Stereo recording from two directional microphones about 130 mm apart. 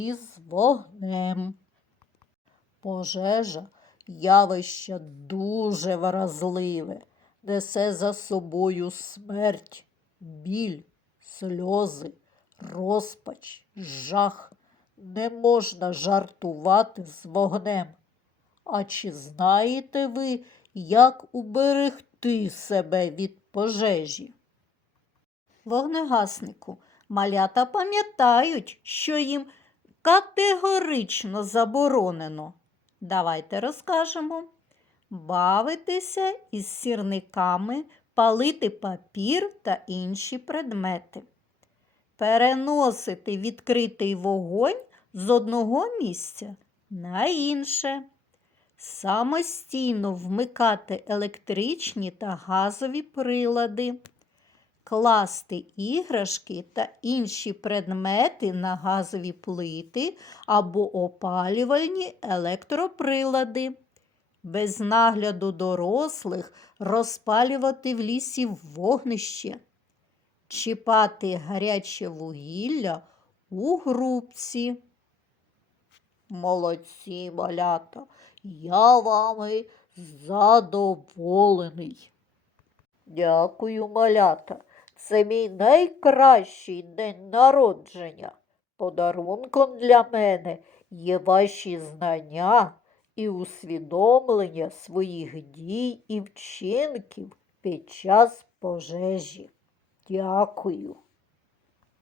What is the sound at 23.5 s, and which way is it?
Speech, 30° left (ahead or behind).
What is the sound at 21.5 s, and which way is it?
Speech, 20° left (ahead or behind).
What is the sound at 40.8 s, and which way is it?
A woman's voice, 20° left (ahead or behind).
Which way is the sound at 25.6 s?
20° left (ahead or behind).